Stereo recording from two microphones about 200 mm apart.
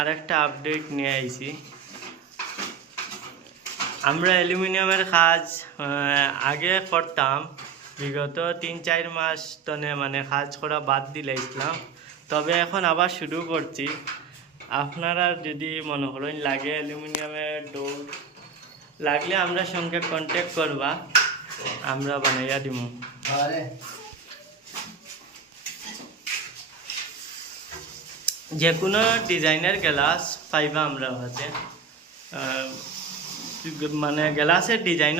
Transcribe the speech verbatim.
আরেকটা আপডেট নিয়ে আইছি। আমরা অ্যালুমিনিয়ামের কাজ আগে করতাম, বিগত তিন চার মাস তনে মানে কাজ করা বাদ দিলাম, তবে এখন আবার শুরু করছি। আপনারা যদি মনে করেন লাগে অ্যালুমিনিয়ামের ডোর লাগলে আমরা সঙ্গে কন্ট্যাক্ট করবা, আমরা বানাইয়া দিব। যে কোনো ডিজাইনের গ্লাস পাইবা আমরা কাছে, মানে গ্লাসের ডিজাইন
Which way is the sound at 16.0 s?
Centre (ahead or behind).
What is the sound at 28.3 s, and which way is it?
Speech, 5° left (ahead or behind).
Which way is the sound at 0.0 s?
5° left (ahead or behind).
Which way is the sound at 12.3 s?
Centre (ahead or behind).